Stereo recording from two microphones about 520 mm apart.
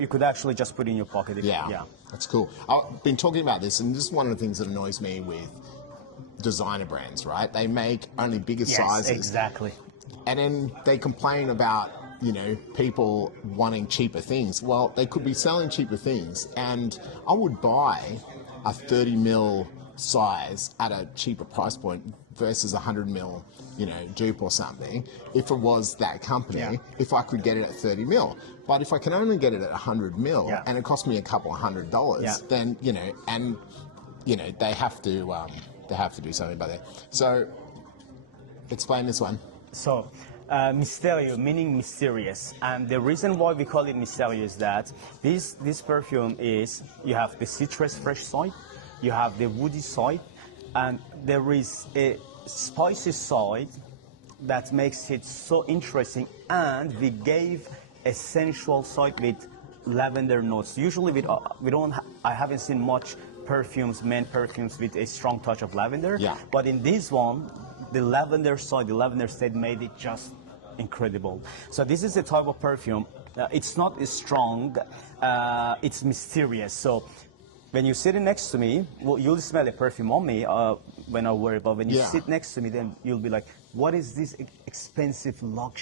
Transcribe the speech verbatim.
You could actually just put in your pocket. If yeah, yeah, that's cool. I've been talking about this, and this is one of the things that annoys me with designer brands, right? They make only bigger yes, sizes. Exactly. And then they complain about, you know, people wanting cheaper things. Well, they could be selling cheaper things, and I would buy a thirty mil size at a cheaper price point versus a one hundred mil, you know, dupe or something, if it was that company, yeah. if I could get it at thirty mil. But if I can only get it at one hundred mil yeah. and it cost me a couple of hundred dollars, yeah. then, you know, and, you know, they have to, um, they have to do something about that. So, explain this one. So, Uh, Misterio, meaning mysterious, and the reason why we call it Misterio is that this this perfume is, you have the citrus fresh side, you have the woody side, and there is a spicy side that makes it so interesting, and we gave a sensual side with lavender notes. Usually we, uh, we don't ha I haven't seen much perfumes, men perfumes with a strong touch of lavender, yeah. but in this one, the lavender side, the lavender side made it just incredible. So this is a type of perfume. Uh, it's not as strong. Uh, it's mysterious. So when you sit next to me, well, you'll smell a perfume on me uh, when I wear it. But when you yeah. sit next to me, then you'll be like, "What is this expensive luxury?"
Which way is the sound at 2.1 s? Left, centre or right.
Left.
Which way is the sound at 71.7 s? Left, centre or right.
Right.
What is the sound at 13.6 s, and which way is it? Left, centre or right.
Speech, left.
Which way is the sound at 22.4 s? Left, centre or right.
Left.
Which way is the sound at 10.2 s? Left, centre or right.
Left.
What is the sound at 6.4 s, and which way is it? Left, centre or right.
Speech, left.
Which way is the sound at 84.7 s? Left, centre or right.
Right.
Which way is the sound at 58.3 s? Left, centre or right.
Right.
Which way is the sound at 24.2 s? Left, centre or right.
Left.